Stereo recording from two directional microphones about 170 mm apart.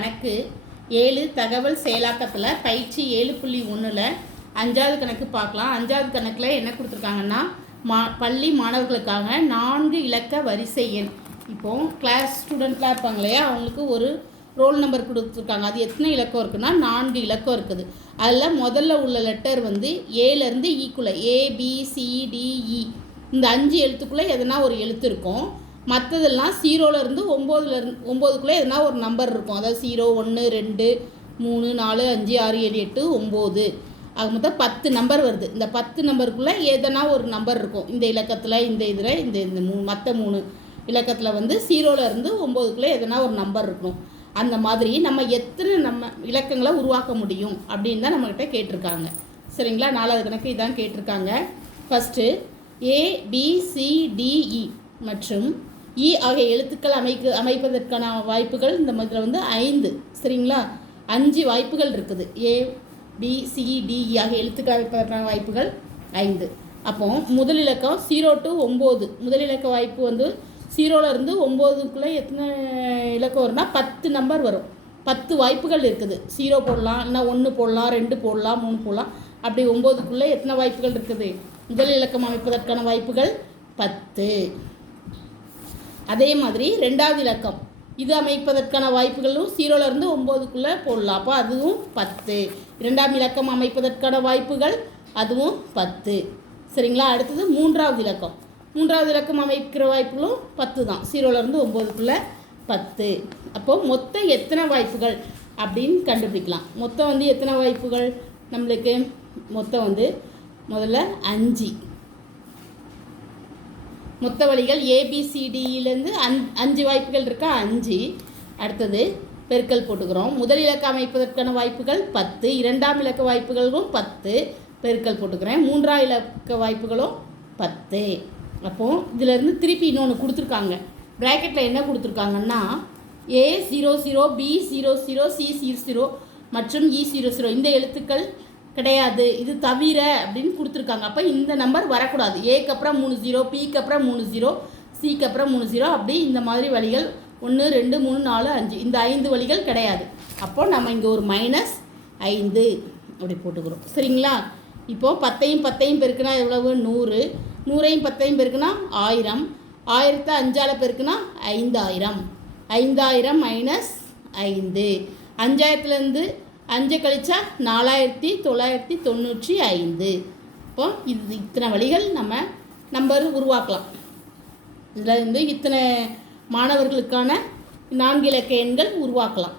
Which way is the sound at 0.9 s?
40° right (ahead or behind).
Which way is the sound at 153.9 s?
40° right (ahead or behind).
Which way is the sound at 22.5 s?
35° right (ahead or behind).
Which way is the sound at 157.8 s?
40° right (ahead or behind).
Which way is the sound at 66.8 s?
40° right (ahead or behind).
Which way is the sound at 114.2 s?
40° right (ahead or behind).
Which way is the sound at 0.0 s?
40° right (ahead or behind).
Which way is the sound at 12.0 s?
40° right (ahead or behind).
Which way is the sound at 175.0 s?
35° right (ahead or behind).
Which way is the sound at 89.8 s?
35° right (ahead or behind).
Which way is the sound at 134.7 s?
40° right (ahead or behind).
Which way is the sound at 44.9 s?
40° right (ahead or behind).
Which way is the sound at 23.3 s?
40° right (ahead or behind).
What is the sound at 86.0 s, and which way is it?
A woman's voice, 35° right (ahead or behind).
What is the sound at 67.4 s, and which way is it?
A woman's voice, 35° right (ahead or behind).